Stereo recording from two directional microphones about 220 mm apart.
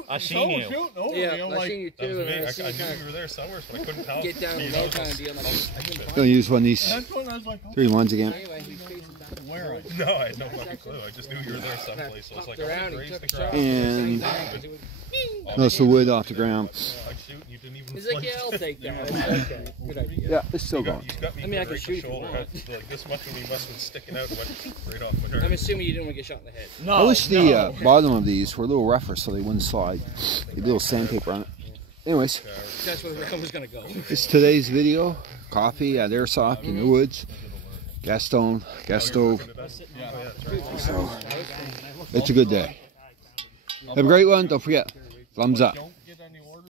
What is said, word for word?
I seen you. shooting over yeah, me. I'm I like, seen you too. And I, I, I knew you were there somewhere, so I couldn't tell. Get down low kind of deal. I'm gonna use one of these three ones again. Where? No, I had no fucking clue. I just knew you were there someplace. So I was like, I'm gonna the ground. And no, it's the wood off the ground. He's like, yeah, I'll take that. Okay, good idea. Yeah, it's still going. I mean, I can shoot you. Like this much of me must have been sticking out and went right off my head. I'm assuming you didn't want to get shot in the head. No. I wish the uh, bottom of these were a little rougher so they wouldn't slide. They had a little sandpaper on it. Anyways, that's where the round was gonna go. It's today's video. Coffee at Airsoft in the woods. Gas stone, gas stove. So it's a good day. Have a great one. Don't forget, thumbs up.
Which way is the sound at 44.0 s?
35° right (ahead or behind).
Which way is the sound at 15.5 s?
30° right (ahead or behind).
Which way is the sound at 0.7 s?
55° left (ahead or behind).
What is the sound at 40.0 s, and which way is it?
Speech, 50° left (ahead or behind).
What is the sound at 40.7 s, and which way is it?
Speech, 20° right (ahead or behind).